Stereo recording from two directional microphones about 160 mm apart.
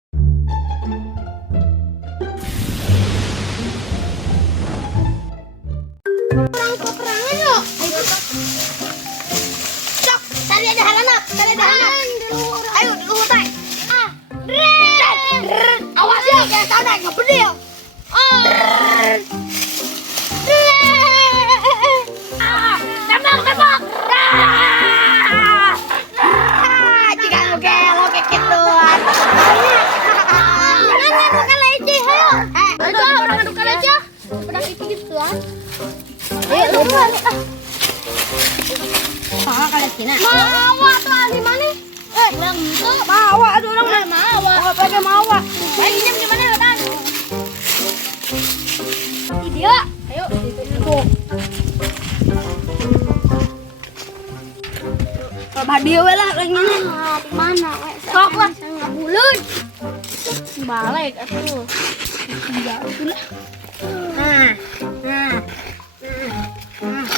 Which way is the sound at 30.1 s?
55° left (ahead or behind).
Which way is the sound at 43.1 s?
15° left (ahead or behind).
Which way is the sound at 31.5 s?
45° left (ahead or behind).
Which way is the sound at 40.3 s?
10° left (ahead or behind).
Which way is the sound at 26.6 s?
50° left (ahead or behind).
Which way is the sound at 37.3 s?
10° right (ahead or behind).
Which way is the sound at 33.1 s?
15° right (ahead or behind).